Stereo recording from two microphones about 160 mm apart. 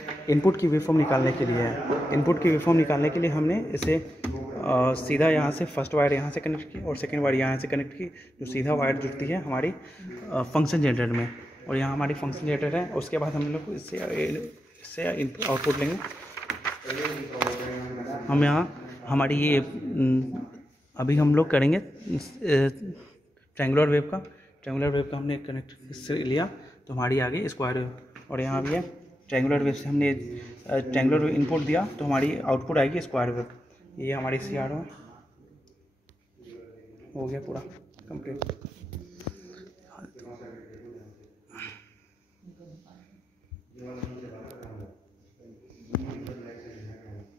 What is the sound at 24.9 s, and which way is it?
Speech, 35° left (ahead or behind).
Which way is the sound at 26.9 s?
15° left (ahead or behind).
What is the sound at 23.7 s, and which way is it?
Speech, 10° left (ahead or behind).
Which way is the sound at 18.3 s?
5° left (ahead or behind).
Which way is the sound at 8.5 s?
15° left (ahead or behind).